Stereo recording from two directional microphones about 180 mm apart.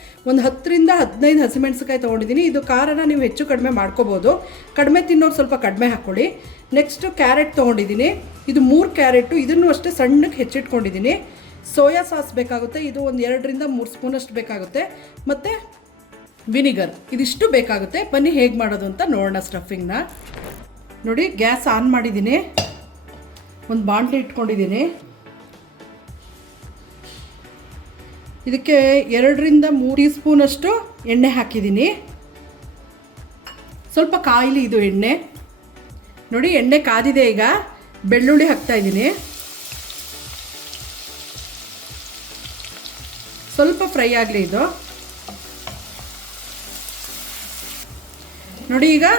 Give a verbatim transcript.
ಒಂದು ಹತ್ತರಿಂದ ಹದಿನೈದು ಹಸಿಮೆಣಸಿಕಾಯಿ ತೊಗೊಂಡಿದ್ದೀನಿ. ಇದು ಖಾರನ ನೀವು ಹೆಚ್ಚು ಕಡಿಮೆ ಮಾಡ್ಕೋಬೋದು. ಕಡಿಮೆ ತಿನ್ನೋರು ಸ್ವಲ್ಪ ಕಡಿಮೆ ಹಾಕ್ಕೊಳ್ಳಿ. ನೆಕ್ಸ್ಟು ಕ್ಯಾರೆಟ್ ತೊಗೊಂಡಿದ್ದೀನಿ. ಇದು ಮೂರು ಕ್ಯಾರೆಟು, ಇದನ್ನು ಅಷ್ಟೇ ಸಣ್ಣಕ್ಕೆ ಹೆಚ್ಚಿಟ್ಕೊಂಡಿದ್ದೀನಿ. ಸೋಯಾ ಸಾಸ್ ಬೇಕಾಗುತ್ತೆ, ಇದು ಒಂದು ಎರಡರಿಂದ ಮೂರು ಸ್ಪೂನಷ್ಟು ಬೇಕಾಗುತ್ತೆ. ಮತ್ತು ವಿನಿಗರ್, ಇದಿಷ್ಟು ಬೇಕಾಗುತ್ತೆ. ಬನ್ನಿ ಹೇಗೆ ಮಾಡೋದು ಅಂತ ನೋಡೋಣ ಸ್ಟಫಿಂಗ್ನ. ನೋಡಿ, ಗ್ಯಾಸ್ ಆನ್ ಮಾಡಿದ್ದೀನಿ. ಒಂದು ಬಾಣಲೆ ಇಟ್ಕೊಂಡಿದ್ದೀನಿ. ಇದಕ್ಕೆ ಎರಡರಿಂದ ಮೂರು ಟೀ ಸ್ಪೂನಷ್ಟು ಎಣ್ಣೆ ಹಾಕಿದ್ದೀನಿ. ಸ್ವಲ್ಪ ಕಾಯಿಲಿ ಇದು ಎಣ್ಣೆ. ನೋಡಿ, ಎಣ್ಣೆ ಕಾದಿದೆ. ಈಗ ಬೆಳ್ಳುಳ್ಳಿ ಹಾಕ್ತಾಯಿದ್ದೀನಿ. ಸ್ವಲ್ಪ ಫ್ರೈ ಆಗಲಿ ಇದು. ನೋಡಿ, ಈಗ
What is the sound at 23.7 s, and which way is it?
A woman's voice, 50° right (ahead or behind).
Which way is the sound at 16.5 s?
60° left (ahead or behind).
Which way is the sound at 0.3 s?
60° left (ahead or behind).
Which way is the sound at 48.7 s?
55° right (ahead or behind).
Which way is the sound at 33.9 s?
50° right (ahead or behind).